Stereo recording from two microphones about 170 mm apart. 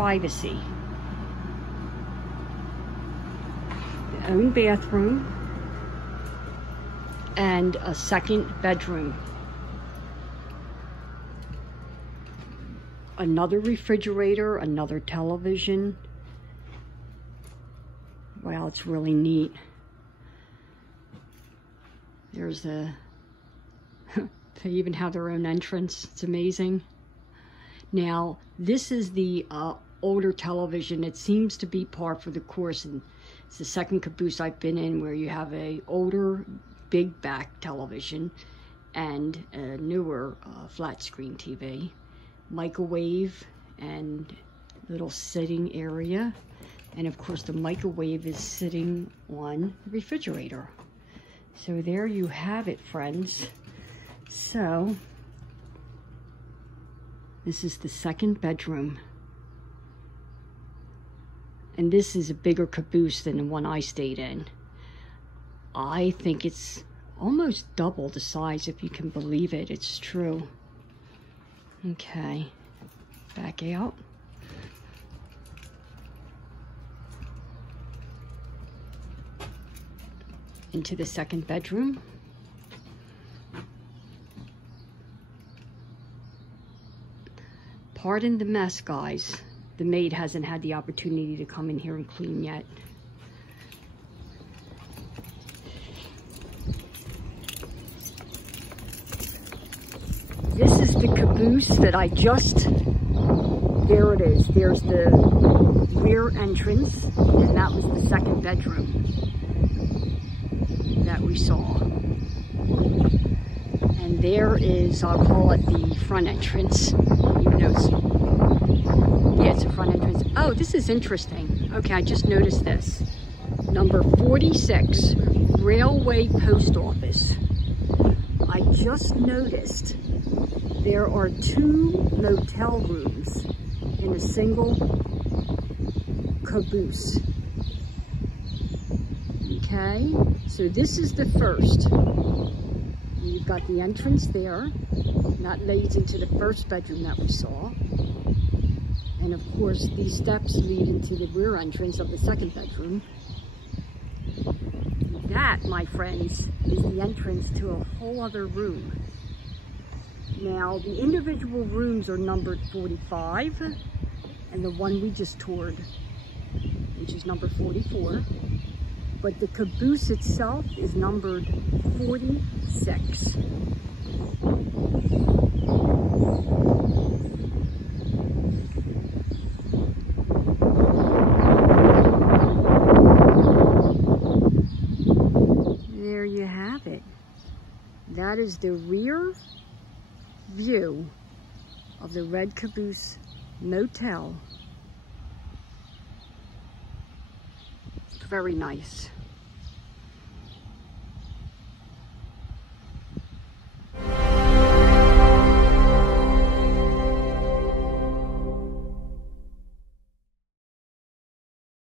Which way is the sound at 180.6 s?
35° left (ahead or behind).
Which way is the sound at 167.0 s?
25° right (ahead or behind).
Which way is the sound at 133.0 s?
40° left (ahead or behind).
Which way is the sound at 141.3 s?
20° right (ahead or behind).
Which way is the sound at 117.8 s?
Centre (ahead or behind).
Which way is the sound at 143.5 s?
25° right (ahead or behind).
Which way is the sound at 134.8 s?
35° left (ahead or behind).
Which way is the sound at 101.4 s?
10° right (ahead or behind).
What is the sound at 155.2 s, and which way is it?
Speech, 15° right (ahead or behind).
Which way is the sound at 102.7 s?
Centre (ahead or behind).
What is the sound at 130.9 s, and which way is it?
Speech, 20° right (ahead or behind).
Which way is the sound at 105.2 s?
30° left (ahead or behind).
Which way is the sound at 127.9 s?
35° left (ahead or behind).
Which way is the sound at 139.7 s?
20° right (ahead or behind).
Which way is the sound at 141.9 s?
35° left (ahead or behind).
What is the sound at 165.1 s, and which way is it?
Speech, 15° right (ahead or behind).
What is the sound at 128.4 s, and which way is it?
Speech, 15° right (ahead or behind).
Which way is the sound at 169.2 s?
20° right (ahead or behind).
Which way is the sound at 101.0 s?
10° right (ahead or behind).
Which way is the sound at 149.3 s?
25° right (ahead or behind).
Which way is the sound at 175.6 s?
15° left (ahead or behind).